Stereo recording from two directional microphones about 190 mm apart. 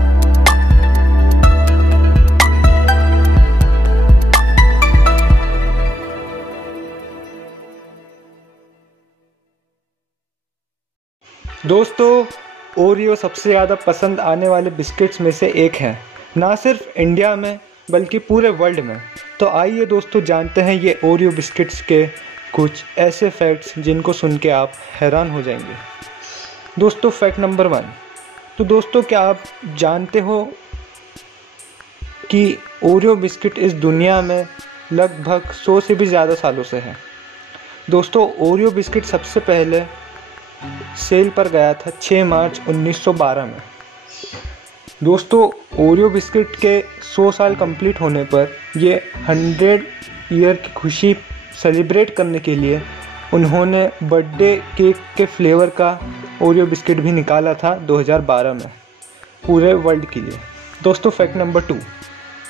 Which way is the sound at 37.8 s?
30° right (ahead or behind).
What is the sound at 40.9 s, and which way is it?
Speech, 30° right (ahead or behind).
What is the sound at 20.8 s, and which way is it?
Speech, 35° right (ahead or behind).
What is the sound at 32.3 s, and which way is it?
Speech, 30° right (ahead or behind).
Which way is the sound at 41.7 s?
35° right (ahead or behind).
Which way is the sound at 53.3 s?
20° right (ahead or behind).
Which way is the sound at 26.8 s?
30° right (ahead or behind).